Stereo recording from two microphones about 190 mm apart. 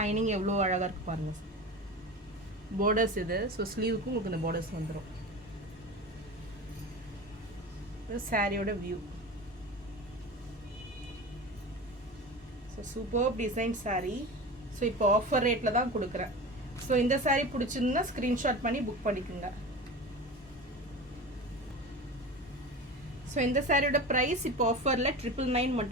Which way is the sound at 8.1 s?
45° right (ahead or behind).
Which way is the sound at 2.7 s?
45° right (ahead or behind).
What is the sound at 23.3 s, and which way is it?
A woman's voice, 40° right (ahead or behind).